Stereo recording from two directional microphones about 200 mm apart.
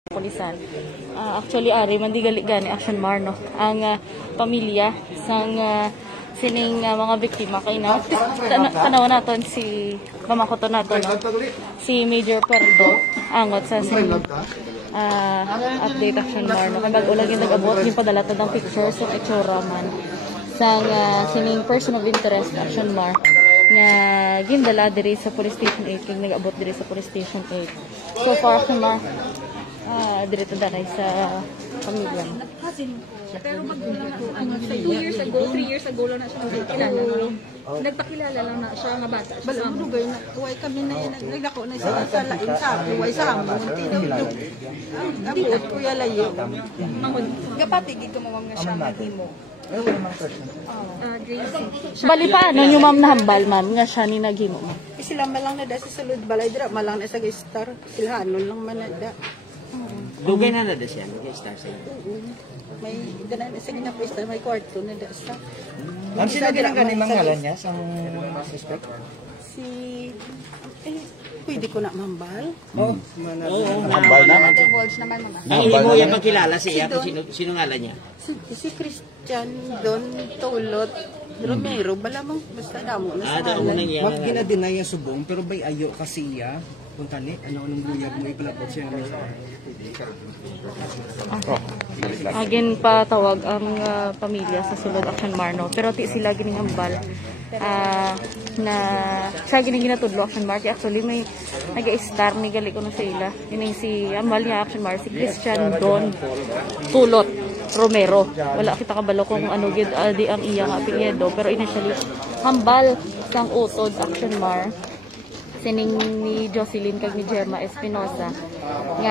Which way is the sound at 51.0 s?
60° right (ahead or behind).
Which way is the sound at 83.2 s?
35° left (ahead or behind).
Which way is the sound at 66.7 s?
40° right (ahead or behind).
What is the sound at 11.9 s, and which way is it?
A woman's voice, 25° left (ahead or behind).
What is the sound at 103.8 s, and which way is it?
Speech, 10° left (ahead or behind).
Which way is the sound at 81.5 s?
5° left (ahead or behind).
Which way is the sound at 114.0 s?
15° left (ahead or behind).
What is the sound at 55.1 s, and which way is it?
A woman's voice, 5° left (ahead or behind).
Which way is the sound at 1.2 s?
30° left (ahead or behind).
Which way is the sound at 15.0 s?
30° left (ahead or behind).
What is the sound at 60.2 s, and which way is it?
A man's voice, 35° left (ahead or behind).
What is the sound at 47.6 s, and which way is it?
A woman's voice, 50° left (ahead or behind).